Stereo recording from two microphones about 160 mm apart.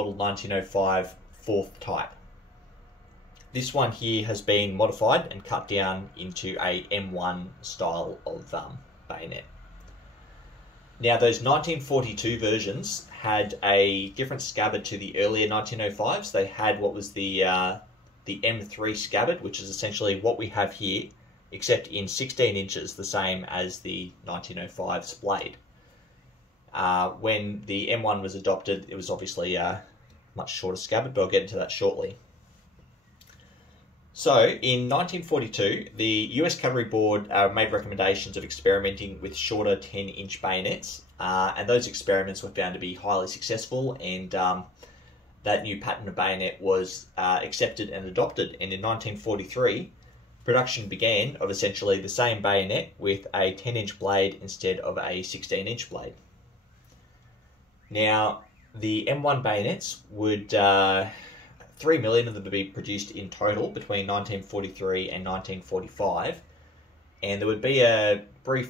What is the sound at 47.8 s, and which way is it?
Speech, 25° left (ahead or behind).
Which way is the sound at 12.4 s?
20° left (ahead or behind).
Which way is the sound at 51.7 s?
25° left (ahead or behind).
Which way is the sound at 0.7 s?
30° left (ahead or behind).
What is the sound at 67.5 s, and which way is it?
Speech, 20° left (ahead or behind).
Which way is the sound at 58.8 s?
30° left (ahead or behind).